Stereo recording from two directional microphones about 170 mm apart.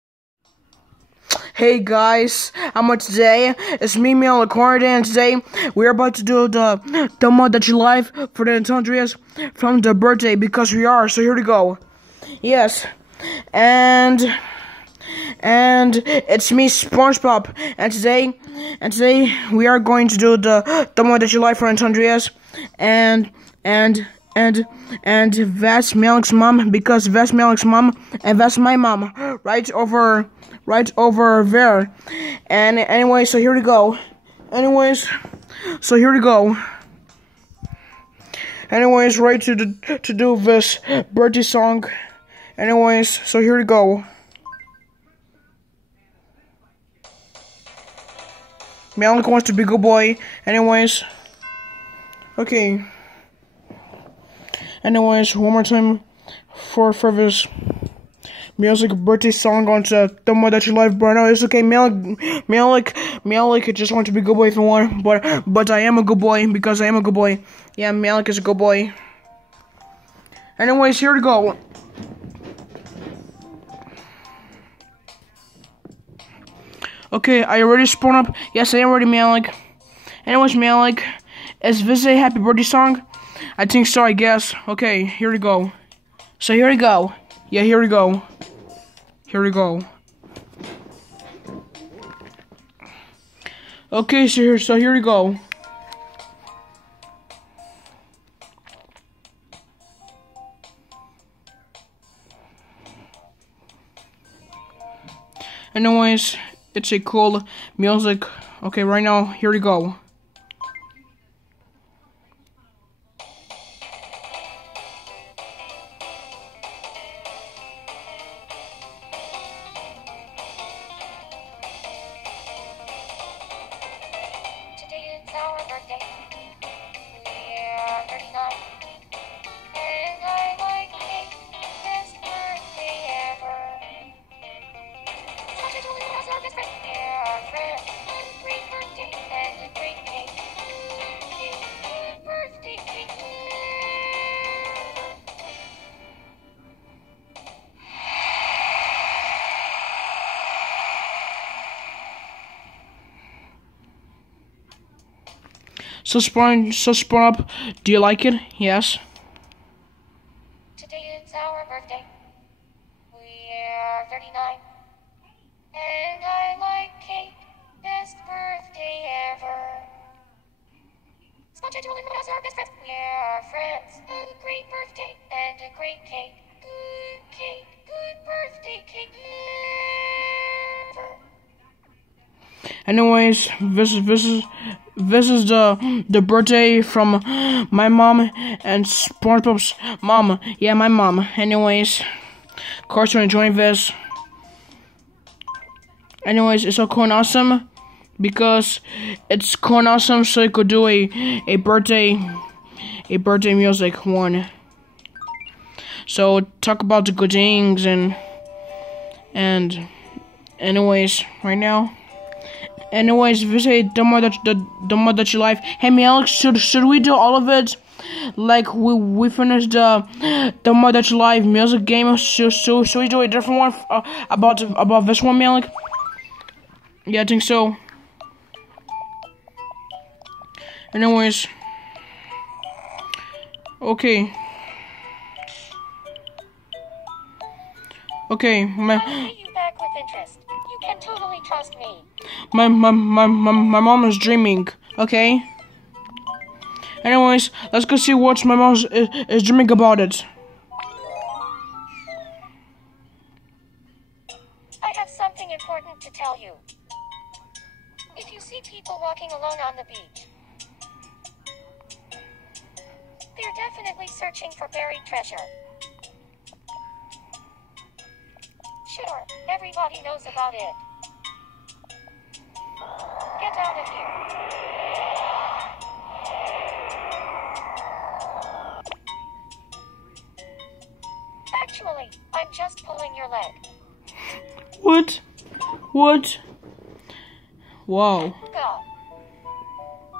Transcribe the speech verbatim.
Hey guys, I'm on today. It's me, Mel Corday, and today we're about to do the the mod that you live for the Nintendo from the birthday because we are. So here we go. Yes, and and it's me, SpongeBob, and today and today we are going to do the the mod that you live for Nintendo, and and and and that's Malik's mom because that's Malik's mom and that's my mom right over. Right over there. And anyway, so here we go. Anyways, so here we go. Anyways, right to the, to do this birthday song. Anyways, so here we go. Malik wants to be a good boy. Anyways, okay. Anyways, one more time for for this music birthday song on the the mod that you live right now. It's okay, Malik, Malik, Malik just want to be a good boy if you want, but but I am a good boy because I am a good boy. Yeah, Malik is a good boy. Anyways, here we go. Okay, are you ready to spawn up? Yes, I am ready, Malik. Anyways, Malik, is this a happy birthday song? I think so, I guess. Okay, here we go. So here we go. Yeah, here we go. Here we go. Okay, so here, so here we go. Anyways, it's a cool music. Okay, right now, here we go. So spawn, so spawn up. Do you like it? Yes. Today it's our birthday. We're thirty-nine, and I like cake. Best birthday ever. Sponge Julie from us are best friends. We're friends. A great birthday and a great cake. Good cake, good birthday cake ever. Anyways, this is this is this is the the birthday from my mom and SpongeBob's mom. Yeah, my mom. Anyways, of course you're enjoying this. Anyways, it's so cool and awesome because it's cool and awesome. So you could do a a birthday a birthday music one. So talk about the good things and and anyways, right now. Anyways, if you say the mod that the the mod that you live. Hey, Malik, should should we do all of it? Like we we finished the the mod that you live music game. Should should, should we do a different one uh, about about this one, Malik? Yeah, I think so. Anyways, okay, okay, my. Back with interest. You can totally trust me. My, my, my, my, my mom is dreaming, okay? Anyways, let's go see what my mom is, is dreaming about it. I have something important to tell you. If you see people walking alone on the beach, they're definitely searching for buried treasure. Sure, everybody knows about it. Get out of here. Actually, I'm just pulling your leg. What? What? Wow. Go.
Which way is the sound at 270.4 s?
40° left (ahead or behind).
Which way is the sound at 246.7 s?
Centre (ahead or behind).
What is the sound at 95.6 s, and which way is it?
Music, 30° left (ahead or behind).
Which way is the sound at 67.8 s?
Centre (ahead or behind).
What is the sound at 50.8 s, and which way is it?
Tubular bells, 25° left (ahead or behind).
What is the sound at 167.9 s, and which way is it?
Music, 35° left (ahead or behind).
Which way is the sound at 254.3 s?
40° left (ahead or behind).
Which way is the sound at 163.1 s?
30° left (ahead or behind).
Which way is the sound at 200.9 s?
10° left (ahead or behind).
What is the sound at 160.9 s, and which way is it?
Music, 35° left (ahead or behind).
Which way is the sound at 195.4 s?
35° left (ahead or behind).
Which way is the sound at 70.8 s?
5° right (ahead or behind).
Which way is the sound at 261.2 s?
40° left (ahead or behind).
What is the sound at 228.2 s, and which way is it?
Music, 35° left (ahead or behind).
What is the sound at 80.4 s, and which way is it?
Speech, centre (ahead or behind).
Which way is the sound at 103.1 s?
35° left (ahead or behind).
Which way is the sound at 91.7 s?
30° left (ahead or behind).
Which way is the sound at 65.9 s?
Centre (ahead or behind).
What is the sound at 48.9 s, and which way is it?
Speech, 10° left (ahead or behind).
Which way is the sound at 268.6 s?
40° left (ahead or behind).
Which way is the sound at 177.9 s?
35° left (ahead or behind).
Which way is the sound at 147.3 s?
40° left (ahead or behind).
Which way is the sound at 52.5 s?
25° left (ahead or behind).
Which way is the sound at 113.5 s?
35° left (ahead or behind).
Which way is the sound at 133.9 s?
40° left (ahead or behind).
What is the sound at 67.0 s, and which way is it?
Speech, 15° left (ahead or behind).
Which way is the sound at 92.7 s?
5° right (ahead or behind).